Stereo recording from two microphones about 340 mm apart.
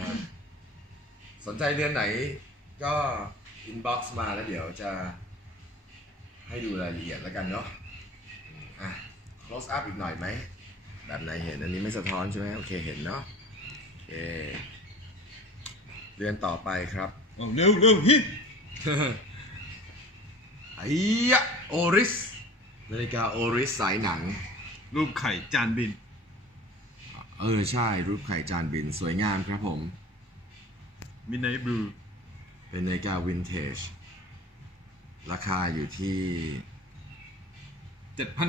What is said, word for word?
สนใจเรือนไหนก็อินบ็อกซ์มาแล้วเดี๋ยวจะให้ดูรายละเอียดแล้วกันเนาะอ่ะ close up อีกหน่อยไหมแบบไหนเห็นอันนี้ไม่สะท้อนใช่ไหมโอเคเห็นเนาะโอเคเรือนต่อไปครับเร็วเร็วฮิตไอ้ยะโอริสนาฬิกาโอริสสายหนังรูปไข่จานบินเออใช่รูปไข่จานบินสวยงามครับผมมิดไนท์บลูเป็นนาฬิกาวินเทจราคาอยู่ที่ เจ็ดพัน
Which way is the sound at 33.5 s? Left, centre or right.
Centre.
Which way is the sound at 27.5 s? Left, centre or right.
Centre.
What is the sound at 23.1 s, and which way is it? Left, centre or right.
Speech, centre.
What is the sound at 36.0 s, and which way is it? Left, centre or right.
Speech, right.